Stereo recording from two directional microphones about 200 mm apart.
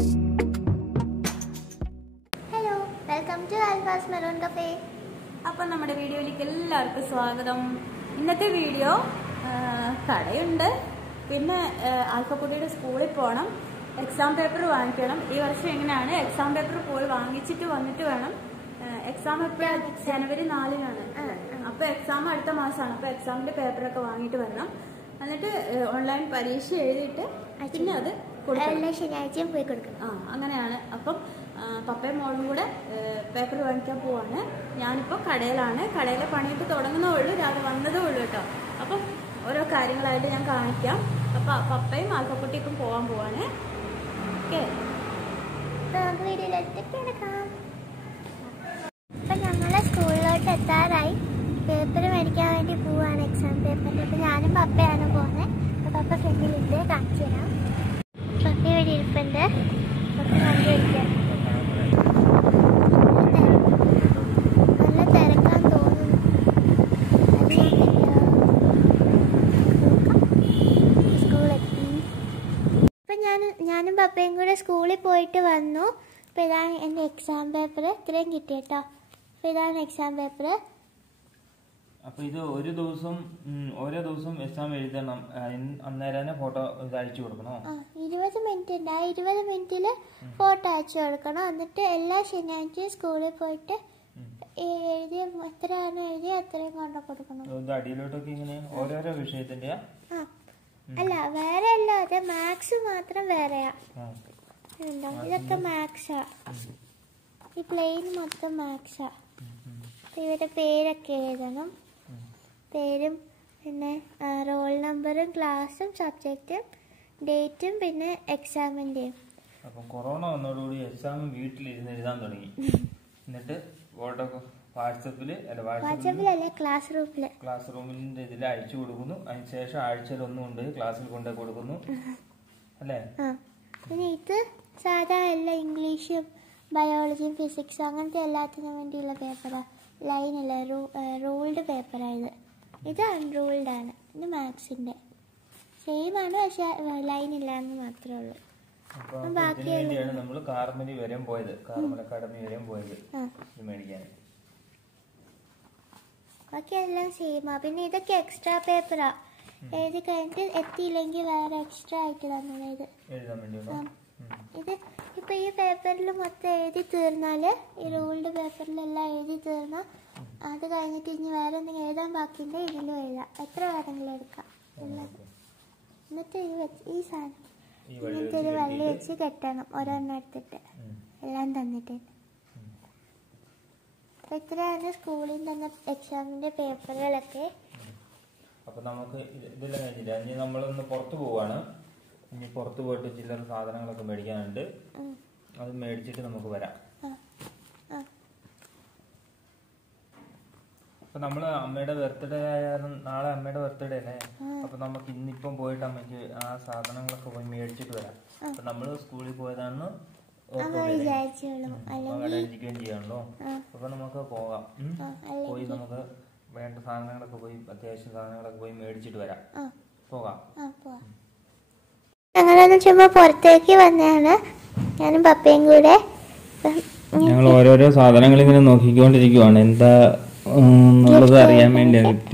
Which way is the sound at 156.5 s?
35° right (ahead or behind).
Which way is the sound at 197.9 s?
30° right (ahead or behind).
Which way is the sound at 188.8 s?
20° right (ahead or behind).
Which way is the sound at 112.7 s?
35° right (ahead or behind).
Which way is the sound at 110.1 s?
30° right (ahead or behind).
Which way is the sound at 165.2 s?
40° right (ahead or behind).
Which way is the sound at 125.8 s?
40° right (ahead or behind).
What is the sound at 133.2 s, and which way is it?
A child's voice, 45° right (ahead or behind).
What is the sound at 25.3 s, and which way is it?
A woman's voice, 15° right (ahead or behind).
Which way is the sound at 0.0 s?
Centre (ahead or behind).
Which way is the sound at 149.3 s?
40° right (ahead or behind).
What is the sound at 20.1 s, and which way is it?
A woman's voice, 10° right (ahead or behind).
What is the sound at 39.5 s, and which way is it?
A woman's voice, 15° right (ahead or behind).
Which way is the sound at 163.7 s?
30° right (ahead or behind).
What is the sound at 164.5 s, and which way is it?
Child singing, 30° right (ahead or behind).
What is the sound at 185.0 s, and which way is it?
A child's voice, 20° right (ahead or behind).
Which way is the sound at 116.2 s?
40° right (ahead or behind).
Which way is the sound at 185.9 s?
20° right (ahead or behind).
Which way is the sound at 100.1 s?
35° right (ahead or behind).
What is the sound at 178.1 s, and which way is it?
Child singing, 15° right (ahead or behind).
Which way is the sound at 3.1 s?
5° left (ahead or behind).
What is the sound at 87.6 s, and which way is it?
A child's voice, 25° right (ahead or behind).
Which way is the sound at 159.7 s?
30° right (ahead or behind).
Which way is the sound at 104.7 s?
35° right (ahead or behind).